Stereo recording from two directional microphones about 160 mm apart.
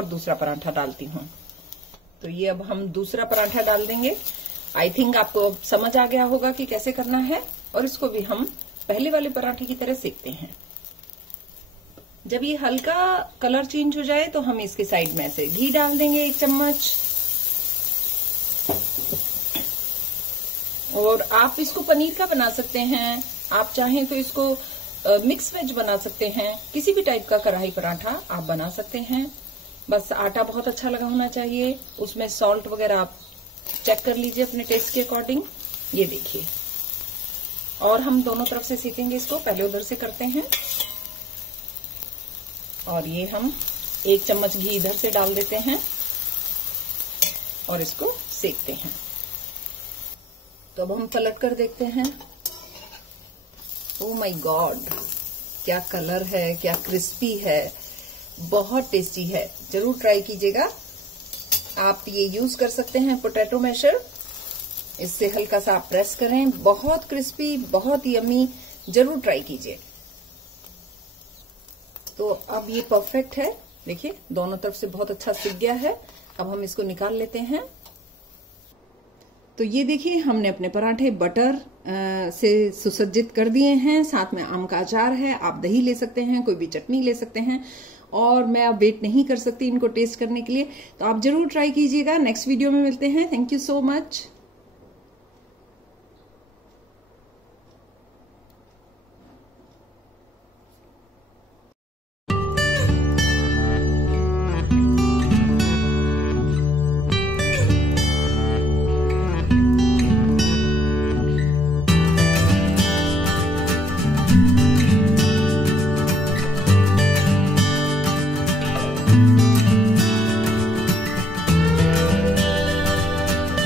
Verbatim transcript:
दूसरा पराठा डालती हूँ। तो ये अब हम दूसरा पराठा डाल देंगे। आई थिंक आपको समझ आ गया होगा कि कैसे करना है, और इसको भी हम पहले वाले पराठे की तरह सेकते हैं। जब ये हल्का कलर चेंज हो जाए तो हम इसके साइड में से घी डाल देंगे एक चम्मच, और आप इसको पनीर का बना सकते हैं, आप चाहें तो इसको मिक्स वेज बना सकते हैं, किसी भी टाइप का कढ़ाई पराठा आप बना सकते हैं। बस आटा बहुत अच्छा लगा होना चाहिए। उसमें सॉल्ट वगैरह आप चेक कर लीजिए अपने टेस्ट के अकॉर्डिंग। ये देखिए, और हम दोनों तरफ से सेकेंगे इसको। पहले उधर से करते हैं, और ये हम एक चम्मच घी इधर से डाल देते हैं और इसको सेकते हैं। तो अब हम पलट कर देखते हैं। ओह माय गॉड, क्या कलर है, क्या क्रिस्पी है, बहुत टेस्टी है। जरूर ट्राई कीजिएगा। आप ये यूज कर सकते हैं पोटैटो मैशर, इससे हल्का सा आप प्रेस करें, बहुत क्रिस्पी, बहुत यम्मी। जरूर ट्राई कीजिए। तो अब ये परफेक्ट है, देखिए दोनों तरफ से बहुत अच्छा सिक गया है। अब हम इसको निकाल लेते हैं। तो ये देखिए, हमने अपने पराठे बटर आ, से सुसज्जित कर दिए हैं। साथ में आम का अचार है, आप दही ले सकते हैं, कोई भी चटनी ले सकते हैं। और मैं अब वेट नहीं कर सकती इनको टेस्ट करने के लिए, तो आप जरूर ट्राई कीजिएगा। नेक्स्ट वीडियो में मिलते हैं। Thank you so much.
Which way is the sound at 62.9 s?
50° right (ahead or behind).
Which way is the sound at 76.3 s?
55° right (ahead or behind).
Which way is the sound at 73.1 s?
65° right (ahead or behind).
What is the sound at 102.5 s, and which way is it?
Music, centre (ahead or behind).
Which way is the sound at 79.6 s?
60° right (ahead or behind).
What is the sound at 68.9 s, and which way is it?
Speech, 50° right (ahead or behind).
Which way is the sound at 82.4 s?
65° right (ahead or behind).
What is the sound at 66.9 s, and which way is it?
A woman's voice, 60° right (ahead or behind).